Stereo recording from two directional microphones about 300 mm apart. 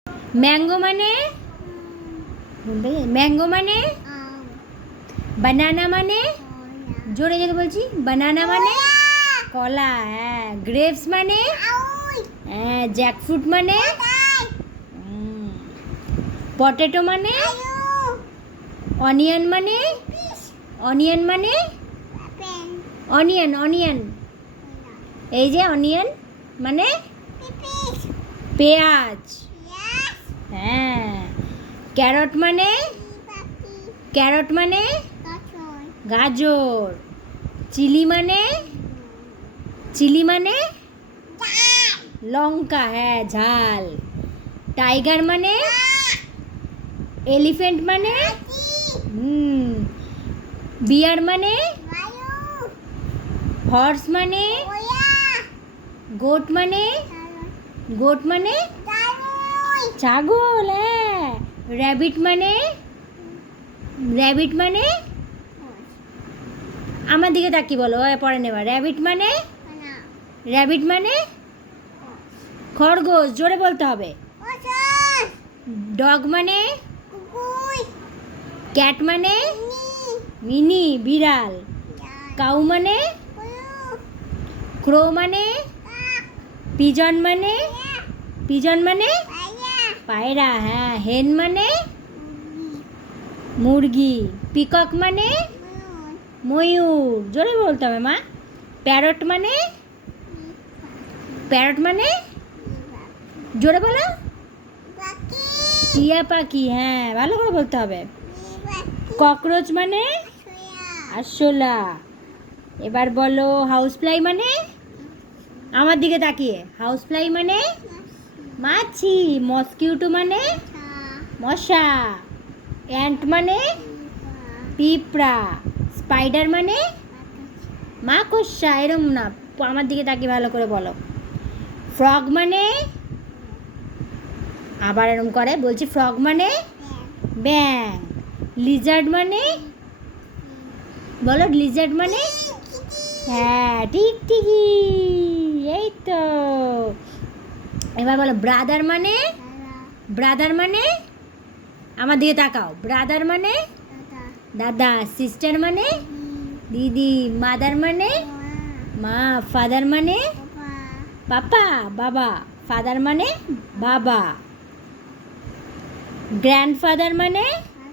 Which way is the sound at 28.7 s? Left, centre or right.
Right.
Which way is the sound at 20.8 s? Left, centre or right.
Right.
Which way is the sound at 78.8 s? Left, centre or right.
Right.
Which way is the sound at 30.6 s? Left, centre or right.
Right.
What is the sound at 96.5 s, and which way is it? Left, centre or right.
A woman's voice, right.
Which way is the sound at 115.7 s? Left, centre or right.
Right.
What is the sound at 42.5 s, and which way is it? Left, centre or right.
A woman's voice, right.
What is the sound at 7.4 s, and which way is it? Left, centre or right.
A child's voice, right.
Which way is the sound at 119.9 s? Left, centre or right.
Right.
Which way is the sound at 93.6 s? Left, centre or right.
Right.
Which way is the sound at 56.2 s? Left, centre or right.
Right.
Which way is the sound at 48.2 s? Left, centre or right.
Centre.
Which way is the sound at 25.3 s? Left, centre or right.
Right.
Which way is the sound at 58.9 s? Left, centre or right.
Centre.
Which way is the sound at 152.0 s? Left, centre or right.
Right.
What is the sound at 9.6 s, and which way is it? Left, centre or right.
A child's voice, right.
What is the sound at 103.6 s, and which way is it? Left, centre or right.
A woman's voice, right.